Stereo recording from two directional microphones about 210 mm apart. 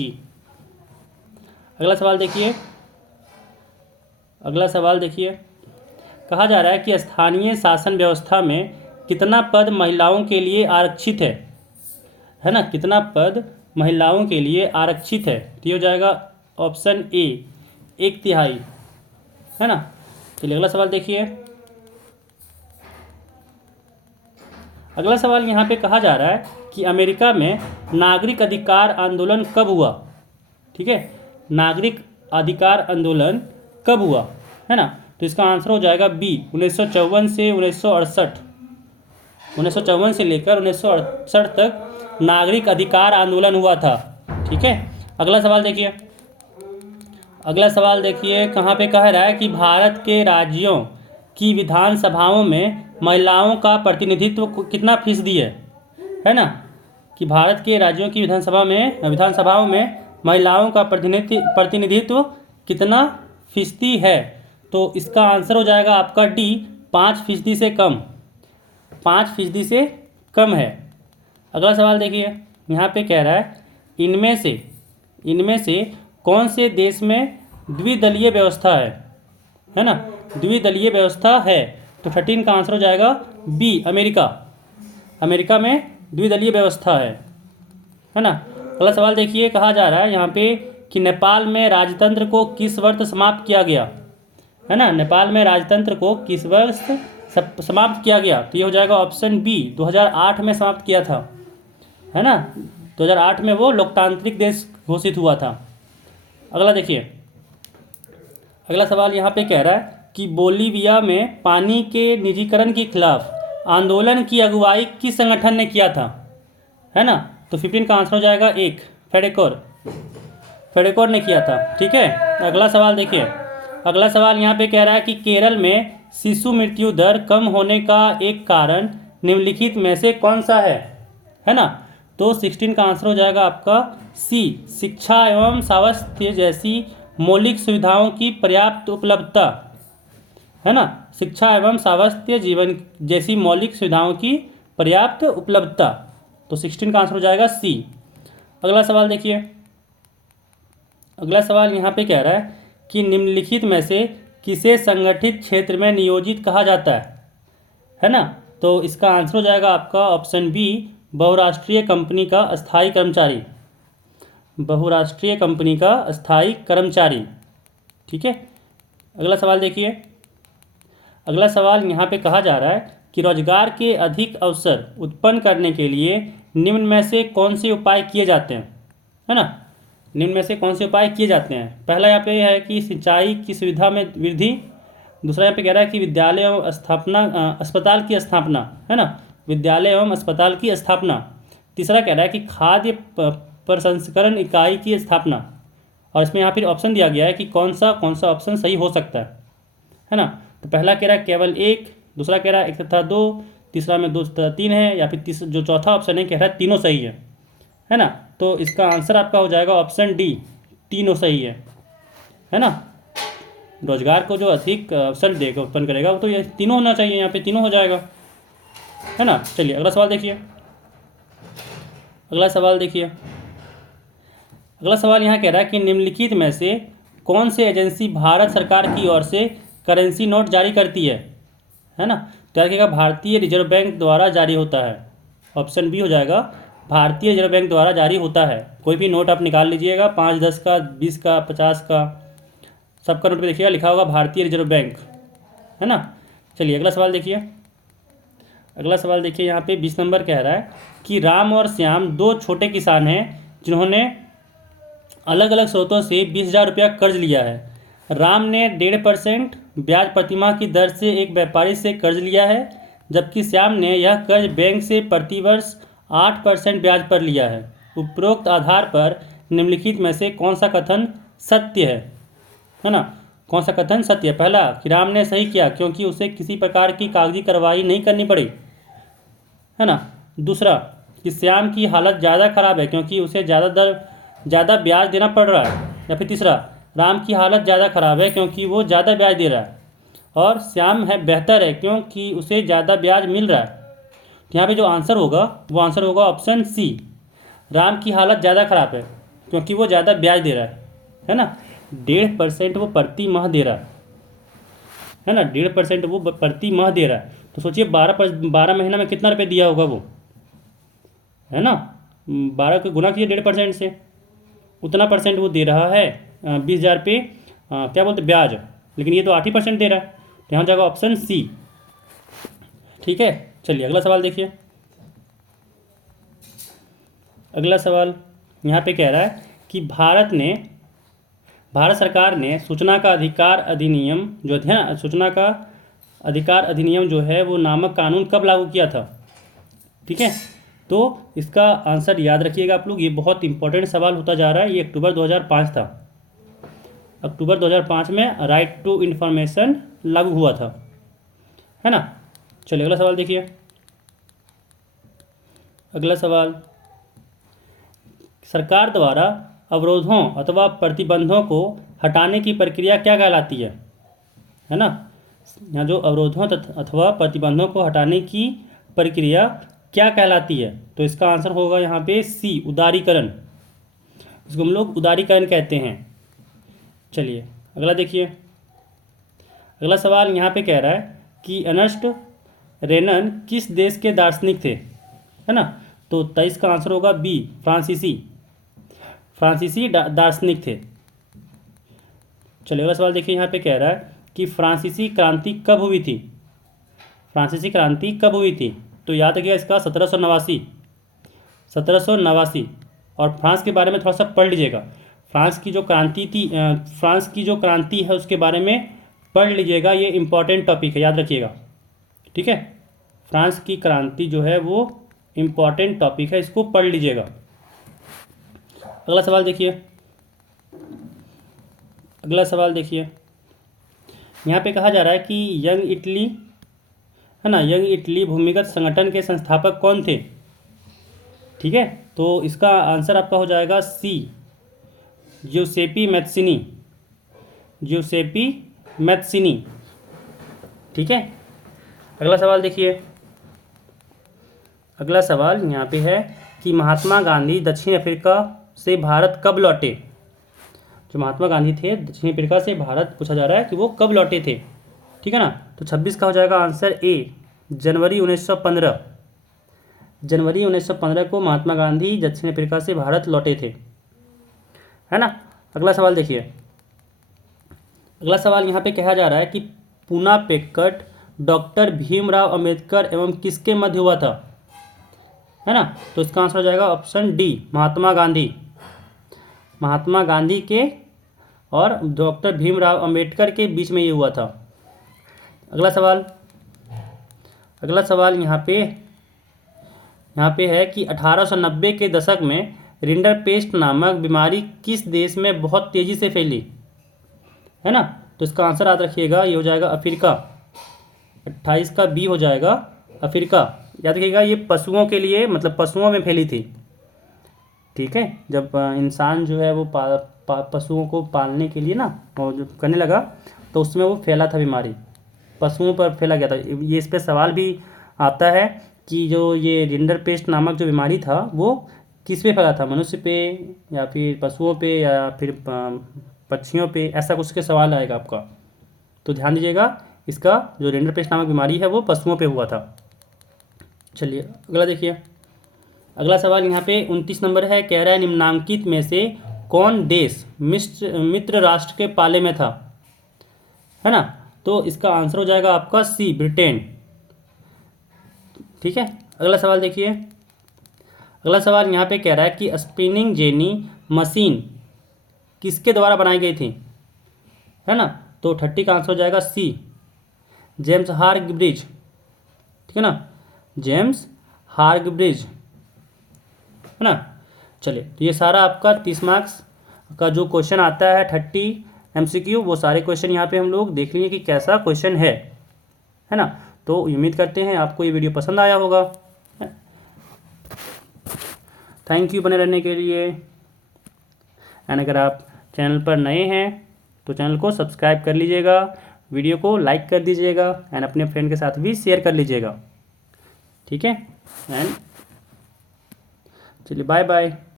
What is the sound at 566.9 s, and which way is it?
Speech, 25° right (ahead or behind).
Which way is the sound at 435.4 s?
30° right (ahead or behind).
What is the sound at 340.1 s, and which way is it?
Speech, 35° right (ahead or behind).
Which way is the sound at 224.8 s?
30° right (ahead or behind).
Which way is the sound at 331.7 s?
35° right (ahead or behind).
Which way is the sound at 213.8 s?
30° right (ahead or behind).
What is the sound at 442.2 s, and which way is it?
Speech, 5° left (ahead or behind).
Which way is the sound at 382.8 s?
30° right (ahead or behind).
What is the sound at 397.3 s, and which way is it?
Speech, 35° right (ahead or behind).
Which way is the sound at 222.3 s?
30° right (ahead or behind).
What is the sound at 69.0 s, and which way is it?
Speech, 25° right (ahead or behind).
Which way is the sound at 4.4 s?
30° right (ahead or behind).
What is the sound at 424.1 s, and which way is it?
Speech, 30° right (ahead or behind).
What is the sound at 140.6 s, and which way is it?
Speech, 25° right (ahead or behind).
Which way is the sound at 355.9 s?
30° right (ahead or behind).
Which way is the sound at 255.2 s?
30° right (ahead or behind).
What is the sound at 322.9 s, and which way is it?
Speech, 30° right (ahead or behind).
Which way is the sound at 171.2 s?
25° right (ahead or behind).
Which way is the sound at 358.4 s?
35° right (ahead or behind).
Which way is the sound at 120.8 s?
25° right (ahead or behind).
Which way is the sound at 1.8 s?
30° right (ahead or behind).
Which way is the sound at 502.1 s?
20° right (ahead or behind).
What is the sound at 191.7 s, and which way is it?
Speech, 30° right (ahead or behind).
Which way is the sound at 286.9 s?
25° right (ahead or behind).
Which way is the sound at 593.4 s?
20° right (ahead or behind).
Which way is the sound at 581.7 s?
15° right (ahead or behind).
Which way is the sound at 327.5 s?
35° right (ahead or behind).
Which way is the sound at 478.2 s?
20° right (ahead or behind).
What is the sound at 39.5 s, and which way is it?
Speech, 25° right (ahead or behind).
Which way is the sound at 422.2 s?
30° right (ahead or behind).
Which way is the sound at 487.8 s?
20° right (ahead or behind).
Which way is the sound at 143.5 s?
25° right (ahead or behind).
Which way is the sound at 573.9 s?
15° right (ahead or behind).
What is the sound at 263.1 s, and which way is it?
Speech, 30° right (ahead or behind).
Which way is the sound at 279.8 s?
30° right (ahead or behind).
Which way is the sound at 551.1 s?
20° right (ahead or behind).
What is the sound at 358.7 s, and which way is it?
Speech, 35° right (ahead or behind).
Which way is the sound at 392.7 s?
30° right (ahead or behind).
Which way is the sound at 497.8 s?
25° right (ahead or behind).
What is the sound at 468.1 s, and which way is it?
Speech, 25° right (ahead or behind).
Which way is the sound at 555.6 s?
20° right (ahead or behind).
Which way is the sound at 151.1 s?
25° right (ahead or behind).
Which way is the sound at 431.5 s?
35° right (ahead or behind).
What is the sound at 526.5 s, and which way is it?
Speech, 15° right (ahead or behind).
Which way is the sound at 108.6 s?
30° right (ahead or behind).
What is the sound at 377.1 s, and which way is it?
Speech, 35° right (ahead or behind).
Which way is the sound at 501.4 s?
25° right (ahead or behind).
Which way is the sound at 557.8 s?
25° right (ahead or behind).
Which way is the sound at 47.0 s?
25° right (ahead or behind).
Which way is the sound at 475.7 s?
25° right (ahead or behind).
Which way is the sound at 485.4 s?
20° right (ahead or behind).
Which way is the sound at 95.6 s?
30° right (ahead or behind).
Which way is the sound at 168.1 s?
25° right (ahead or behind).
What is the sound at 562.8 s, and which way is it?
Speech, 20° right (ahead or behind).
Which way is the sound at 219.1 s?
30° right (ahead or behind).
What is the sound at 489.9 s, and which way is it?
Speech, 20° right (ahead or behind).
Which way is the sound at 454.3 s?
30° right (ahead or behind).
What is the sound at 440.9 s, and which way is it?
Speech, 20° right (ahead or behind).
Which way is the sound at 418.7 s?
30° right (ahead or behind).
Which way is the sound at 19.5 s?
30° right (ahead or behind).